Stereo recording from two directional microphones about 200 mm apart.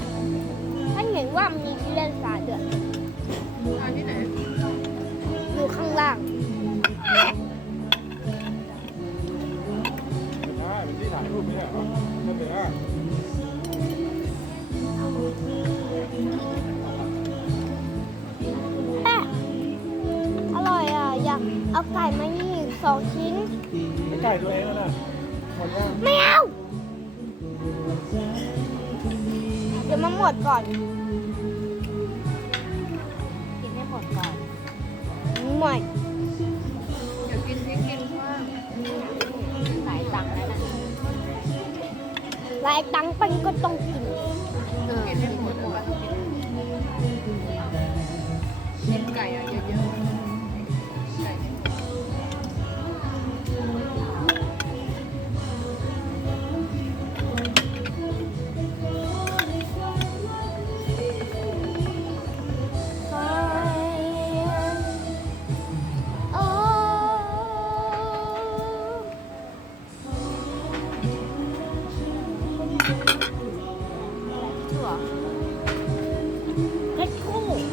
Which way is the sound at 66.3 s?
5° right (ahead or behind).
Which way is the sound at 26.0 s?
5° right (ahead or behind).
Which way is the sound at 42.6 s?
5° right (ahead or behind).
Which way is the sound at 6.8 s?
10° left (ahead or behind).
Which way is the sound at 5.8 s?
10° right (ahead or behind).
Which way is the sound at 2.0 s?
10° right (ahead or behind).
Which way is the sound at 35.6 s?
Centre (ahead or behind).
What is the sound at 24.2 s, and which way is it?
Speech, 25° left (ahead or behind).